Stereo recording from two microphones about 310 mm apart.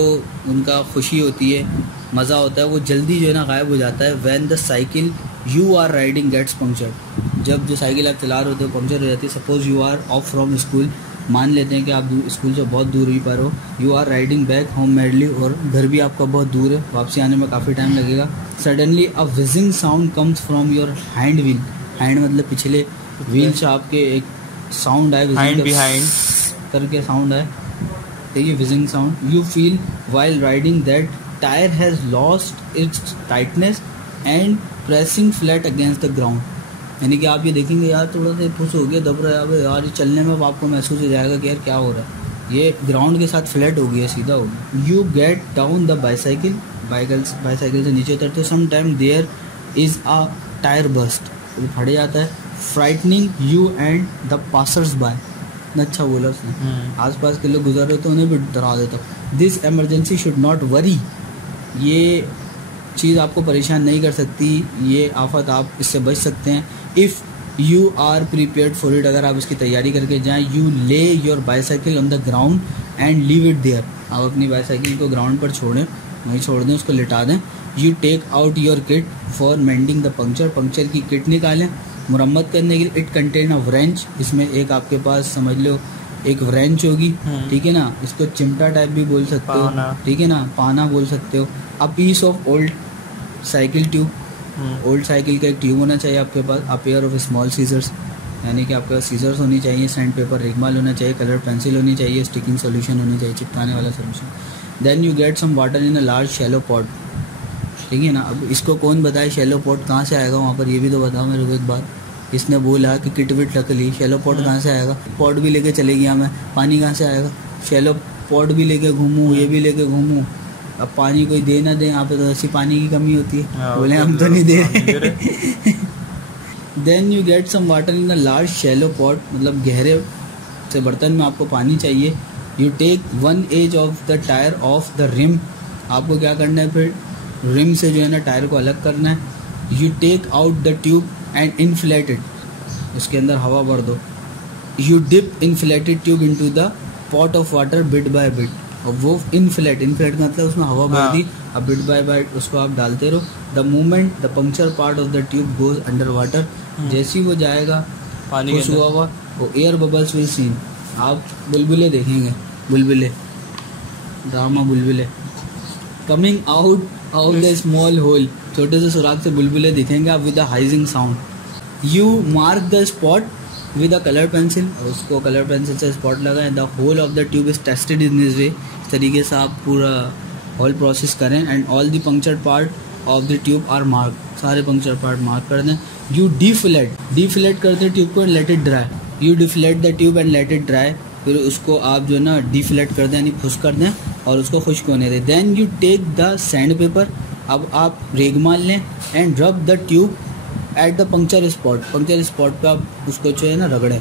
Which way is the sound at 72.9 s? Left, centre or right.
Right.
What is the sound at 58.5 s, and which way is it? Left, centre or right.
Speech, right.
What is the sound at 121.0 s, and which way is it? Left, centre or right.
Speech, right.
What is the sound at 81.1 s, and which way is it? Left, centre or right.
Speech, right.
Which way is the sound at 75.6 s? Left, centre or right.
Right.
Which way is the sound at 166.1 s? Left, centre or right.
Right.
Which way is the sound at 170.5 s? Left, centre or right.
Right.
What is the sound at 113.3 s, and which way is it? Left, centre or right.
Speech, right.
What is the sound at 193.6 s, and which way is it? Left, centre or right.
Speech, right.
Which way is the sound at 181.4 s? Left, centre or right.
Right.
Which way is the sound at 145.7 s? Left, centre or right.
Right.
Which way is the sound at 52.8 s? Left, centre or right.
Right.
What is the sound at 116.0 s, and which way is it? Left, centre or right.
Speech, right.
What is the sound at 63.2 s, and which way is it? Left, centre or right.
Speech, right.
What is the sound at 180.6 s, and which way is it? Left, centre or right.
Speech, right.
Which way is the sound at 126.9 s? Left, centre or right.
Right.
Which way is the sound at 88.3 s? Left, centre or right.
Right.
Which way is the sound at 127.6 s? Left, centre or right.
Right.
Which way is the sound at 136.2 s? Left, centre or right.
Right.